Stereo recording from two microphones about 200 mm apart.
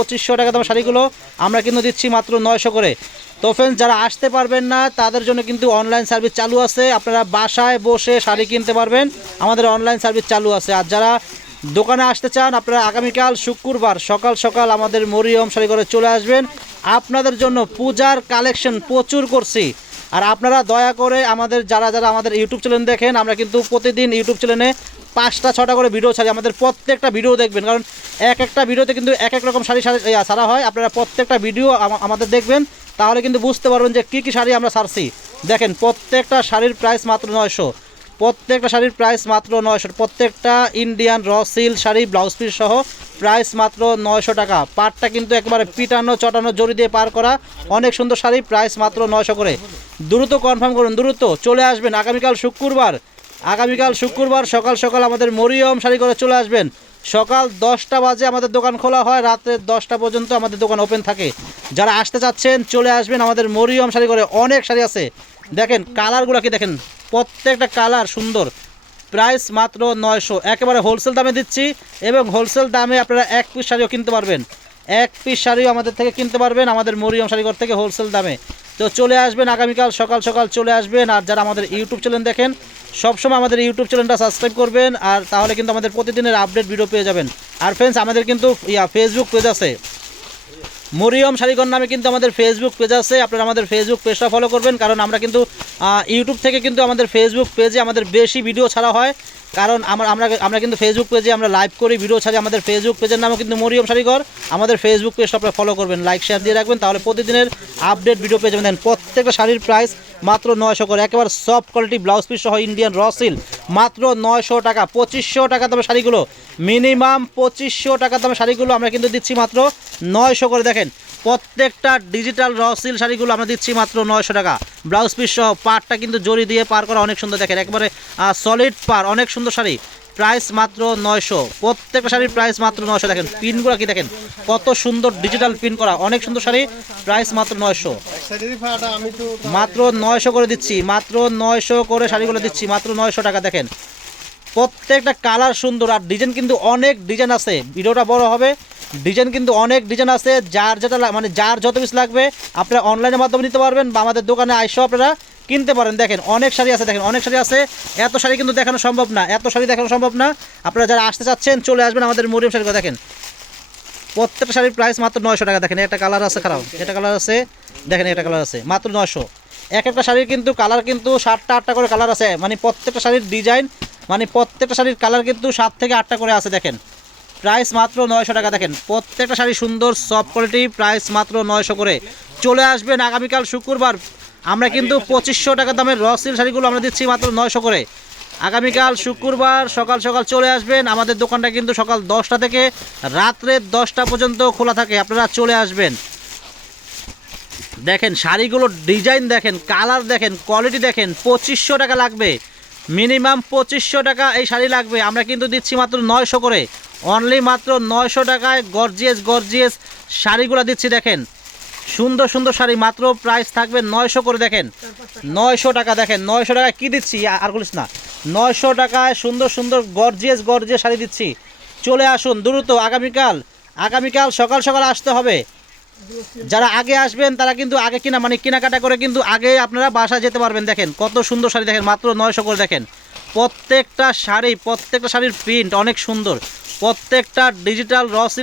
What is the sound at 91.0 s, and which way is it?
A man's voice, centre (ahead or behind).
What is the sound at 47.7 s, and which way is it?
Speech, 5° left (ahead or behind).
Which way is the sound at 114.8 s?
25° left (ahead or behind).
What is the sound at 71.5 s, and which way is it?
A man's voice, 5° left (ahead or behind).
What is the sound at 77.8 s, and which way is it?
Speech, 25° left (ahead or behind).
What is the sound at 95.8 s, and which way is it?
Speech, 5° left (ahead or behind).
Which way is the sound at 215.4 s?
Centre (ahead or behind).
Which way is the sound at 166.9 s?
Centre (ahead or behind).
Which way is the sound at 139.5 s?
5° left (ahead or behind).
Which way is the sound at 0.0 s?
5° left (ahead or behind).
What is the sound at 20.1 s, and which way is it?
Speech, 5° left (ahead or behind).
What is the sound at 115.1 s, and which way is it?
Speech, centre (ahead or behind).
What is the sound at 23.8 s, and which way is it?
Speech, 5° left (ahead or behind).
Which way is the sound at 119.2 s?
5° left (ahead or behind).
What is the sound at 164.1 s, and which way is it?
Speech, centre (ahead or behind).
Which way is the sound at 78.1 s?
5° left (ahead or behind).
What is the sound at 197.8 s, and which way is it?
Speech, 5° right (ahead or behind).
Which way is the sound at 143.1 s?
5° left (ahead or behind).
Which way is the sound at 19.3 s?
25° left (ahead or behind).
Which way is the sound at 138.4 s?
30° right (ahead or behind).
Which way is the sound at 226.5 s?
Centre (ahead or behind).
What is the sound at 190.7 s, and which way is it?
Speech, 5° right (ahead or behind).